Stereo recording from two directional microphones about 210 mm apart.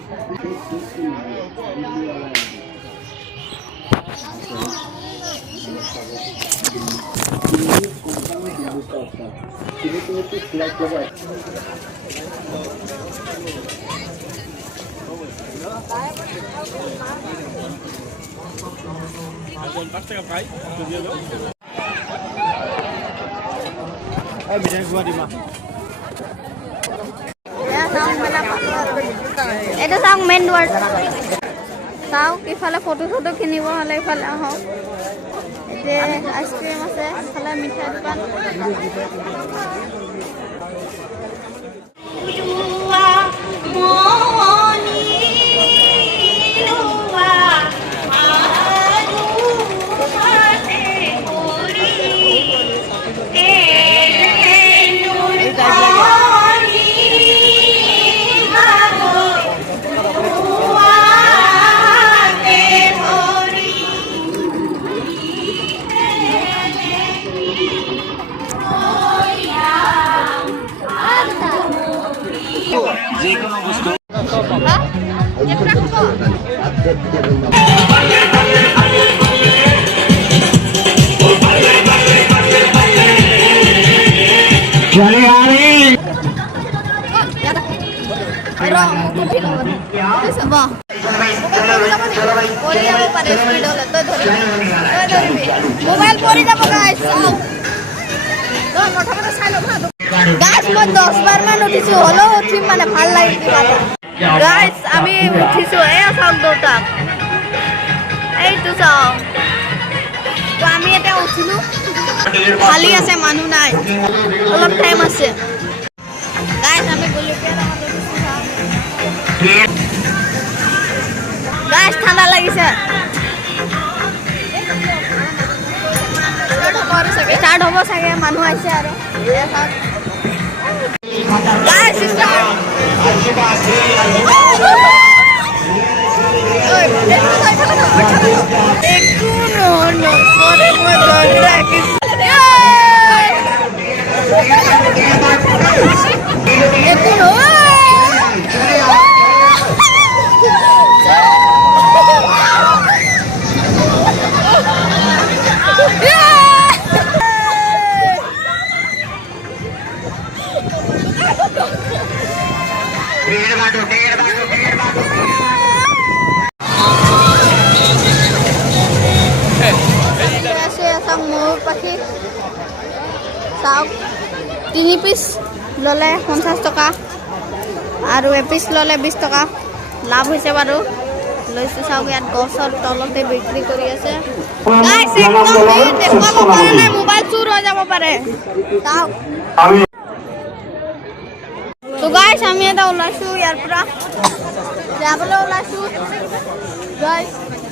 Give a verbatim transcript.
পাঁচ টাকা পাই বিরিয়ানি গুয়া দিবা এটা চাওক মেইন দুৱাৰ চাওক ইফালে ফটো চটো কিনিব হ'লে ইফালে আহক এতিয়া আইচক্ৰীম আছে ইফালে মিঠাই দোকান चले आ रहे मोबाइल पड़ी जा गाइस मैं दस बार मान उठिছো হলো উঠি মানে ভাল লাগে কিবা গাইস আমি উঠিছো এই চাওক দুটা এইটো চাওক তো আমি এটা উঠিলো খালি আছে মানুহ নাই অলপ টাইম আছে গাইস আমি গোলপিয়া গাইস ঠান্ডা লাগিছে স্টার্ট হবো সাগে মানুহ আছে আৰু গাইস স্টার্ট একটু নো নো পরে পরে রাখি একটু নো তিনি পিস ললে পঞ্চাশ টকা আৰু এপিস ললে বিশ টকা লাভ হৈছে বাৰু লৈছো চাওক ইয়াত গছৰ তলতে বিক্ৰী কৰি আছে গাইস একদম দেখুৱাব পৰা নাই মোবাইল চুৰ হৈ যাব পাৰে চাওক তো গাইস আমি এটা ওলাইছো ইয়াৰ পৰা যাবলৈ ওলাইছো গাইস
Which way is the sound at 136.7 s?
20° right (ahead or behind).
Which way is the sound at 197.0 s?
Centre (ahead or behind).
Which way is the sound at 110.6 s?
10° right (ahead or behind).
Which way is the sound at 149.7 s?
15° right (ahead or behind).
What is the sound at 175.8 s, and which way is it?
A woman's voice, 15° right (ahead or behind).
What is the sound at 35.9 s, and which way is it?
Speech, 10° right (ahead or behind).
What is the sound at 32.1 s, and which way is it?
Speech, 5° right (ahead or behind).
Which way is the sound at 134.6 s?
5° right (ahead or behind).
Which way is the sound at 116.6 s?
5° right (ahead or behind).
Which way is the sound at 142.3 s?
5° right (ahead or behind).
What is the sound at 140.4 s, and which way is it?
Music, 10° right (ahead or behind).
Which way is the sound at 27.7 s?
10° right (ahead or behind).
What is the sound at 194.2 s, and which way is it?
Speech, centre (ahead or behind).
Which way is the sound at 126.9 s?
25° right (ahead or behind).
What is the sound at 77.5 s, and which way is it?
Music, 30° right (ahead or behind).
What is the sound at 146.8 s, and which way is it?
Children playing, 15° right (ahead or behind).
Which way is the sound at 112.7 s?
5° right (ahead or behind).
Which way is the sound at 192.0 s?
Centre (ahead or behind).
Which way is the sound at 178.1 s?
10° right (ahead or behind).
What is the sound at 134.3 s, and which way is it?
Crowd, 20° right (ahead or behind).